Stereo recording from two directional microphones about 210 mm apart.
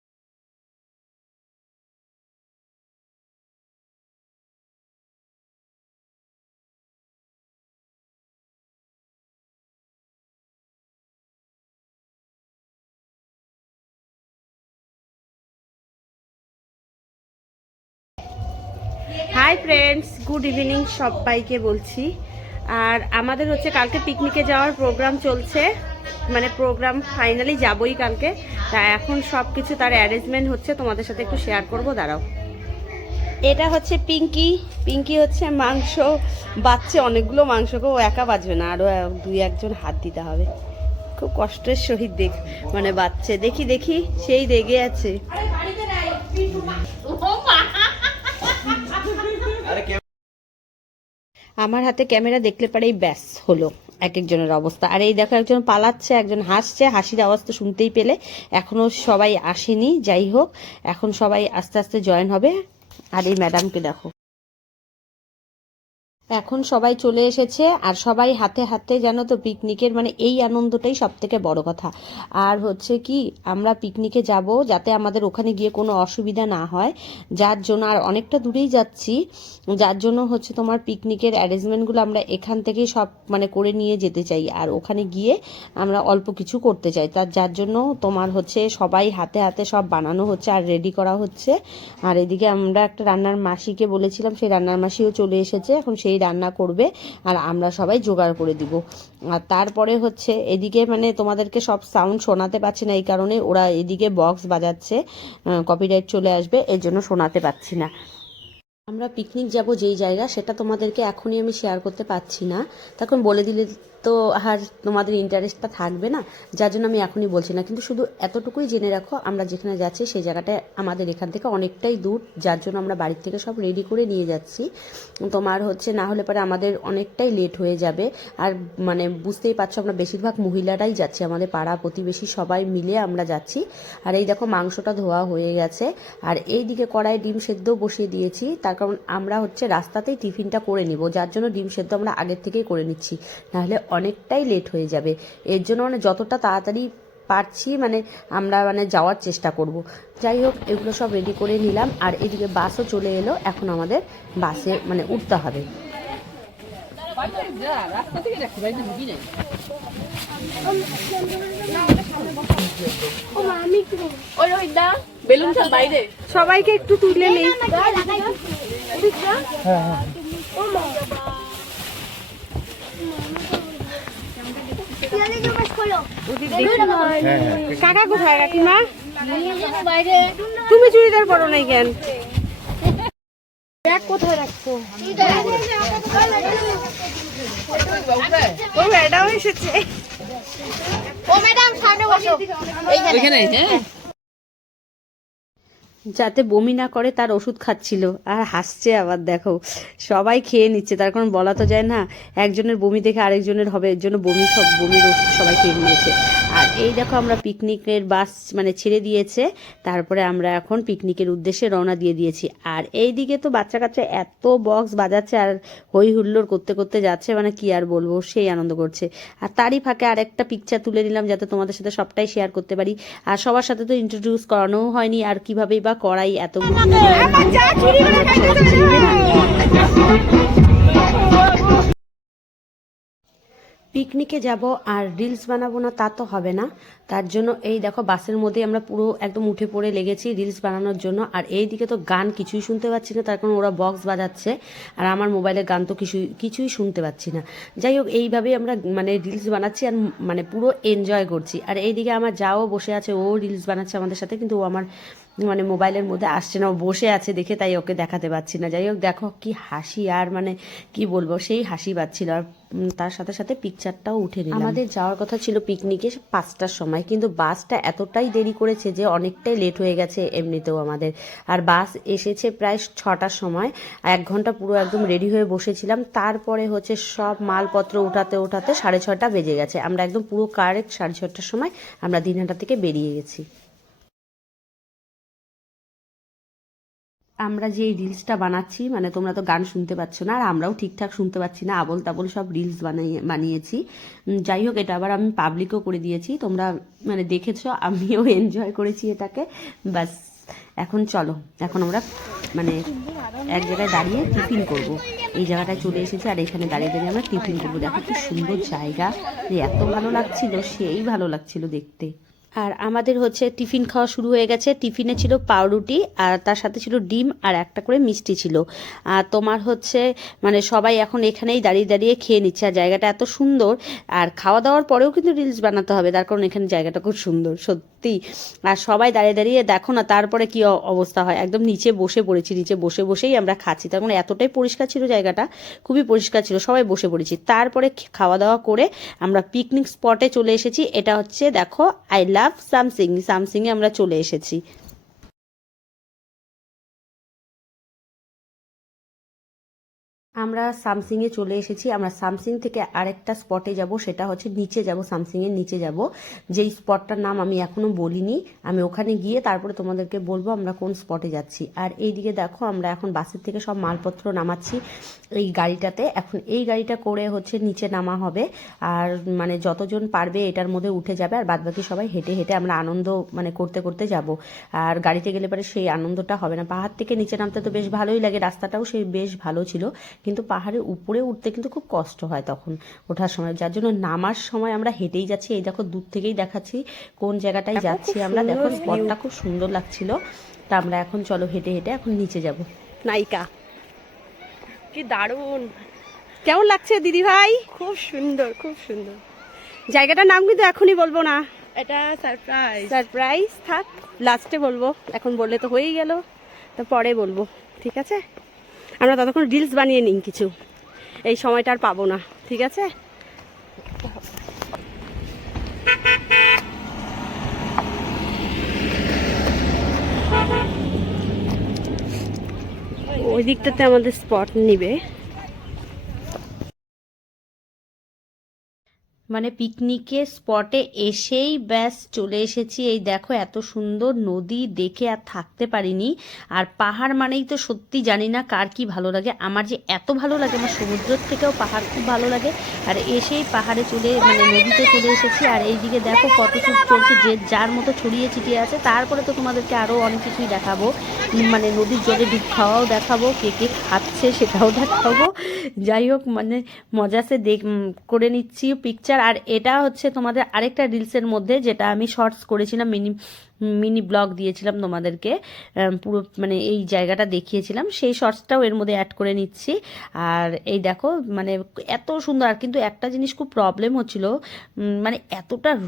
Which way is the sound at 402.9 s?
5° left (ahead or behind).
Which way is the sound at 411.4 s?
5° right (ahead or behind).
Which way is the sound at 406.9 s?
5° right (ahead or behind).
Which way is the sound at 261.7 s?
Centre (ahead or behind).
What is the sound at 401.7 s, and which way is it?
Speech, 30° left (ahead or behind).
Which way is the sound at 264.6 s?
10° left (ahead or behind).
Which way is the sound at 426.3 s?
15° left (ahead or behind).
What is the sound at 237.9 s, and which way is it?
Speech, centre (ahead or behind).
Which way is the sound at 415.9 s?
40° left (ahead or behind).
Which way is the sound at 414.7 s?
Centre (ahead or behind).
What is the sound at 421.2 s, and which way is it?
Vehicle, 45° right (ahead or behind).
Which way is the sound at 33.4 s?
Centre (ahead or behind).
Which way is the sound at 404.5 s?
Centre (ahead or behind).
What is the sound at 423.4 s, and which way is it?
Speech, 10° right (ahead or behind).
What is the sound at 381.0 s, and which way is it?
Speech, 5° left (ahead or behind).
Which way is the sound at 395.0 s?
Centre (ahead or behind).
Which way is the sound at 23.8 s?
10° right (ahead or behind).